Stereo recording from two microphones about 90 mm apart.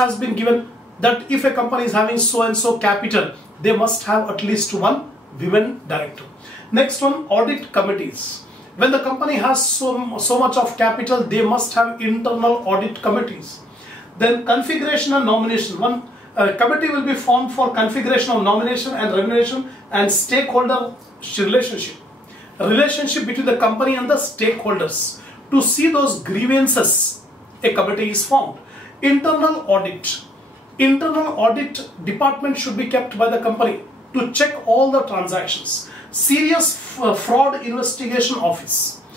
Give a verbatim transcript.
has been given that if a company is having so and so capital, they must have at least one women director. Next one, audit committees. When the company has so, so much of capital, they must have internal audit committees. Then configuration and nomination. One uh, committee will be formed for configuration of nomination and remuneration and stakeholder relationship. A relationship between the company and the stakeholders. To see those grievances, a committee is formed. Internal audit. Internal audit department should be kept by the company to check all the transactions. Serious fraud investigation office.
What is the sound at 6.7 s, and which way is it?
Speech, 15° left (ahead or behind).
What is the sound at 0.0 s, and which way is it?
Speech, 10° left (ahead or behind).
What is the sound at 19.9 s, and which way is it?
Speech, 10° left (ahead or behind).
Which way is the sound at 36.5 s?
15° left (ahead or behind).